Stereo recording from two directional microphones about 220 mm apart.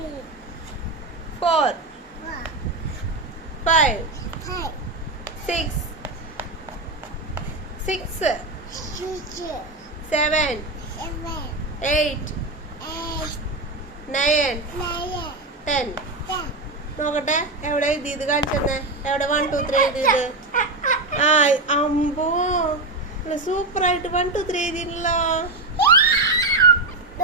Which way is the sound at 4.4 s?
15° left (ahead or behind).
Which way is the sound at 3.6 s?
35° left (ahead or behind).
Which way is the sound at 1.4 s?
25° left (ahead or behind).